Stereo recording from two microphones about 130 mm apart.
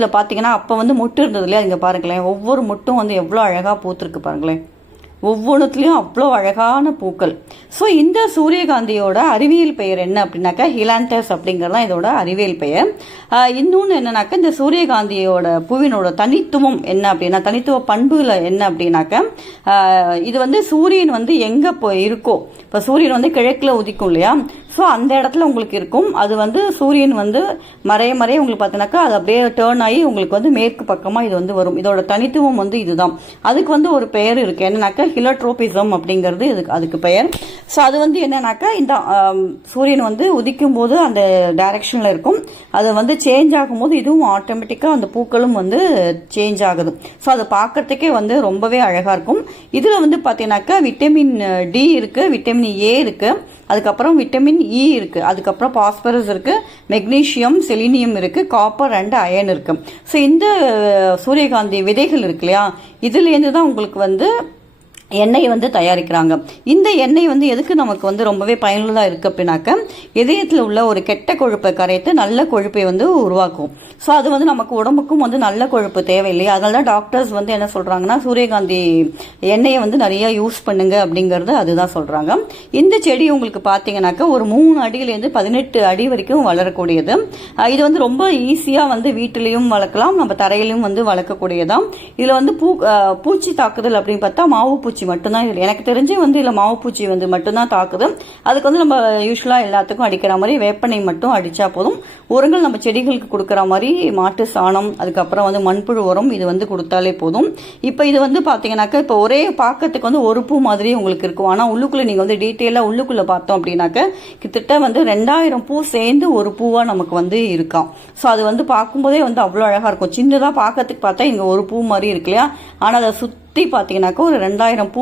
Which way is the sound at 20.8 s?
10° left (ahead or behind).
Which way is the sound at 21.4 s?
10° left (ahead or behind).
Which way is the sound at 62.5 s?
5° left (ahead or behind).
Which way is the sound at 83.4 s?
5° left (ahead or behind).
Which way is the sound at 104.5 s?
10° left (ahead or behind).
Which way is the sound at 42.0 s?
15° left (ahead or behind).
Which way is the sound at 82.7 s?
5° left (ahead or behind).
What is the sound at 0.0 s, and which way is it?
A woman's voice, 10° left (ahead or behind).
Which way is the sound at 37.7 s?
Centre (ahead or behind).